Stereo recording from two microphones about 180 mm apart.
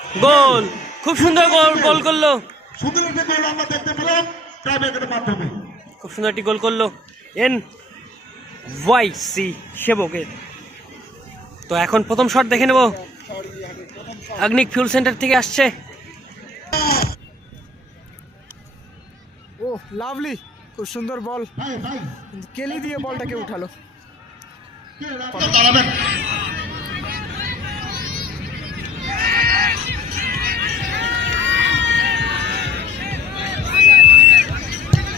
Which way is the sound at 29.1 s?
50° right (ahead or behind).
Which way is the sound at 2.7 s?
60° left (ahead or behind).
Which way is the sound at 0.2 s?
Centre (ahead or behind).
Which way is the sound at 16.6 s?
55° left (ahead or behind).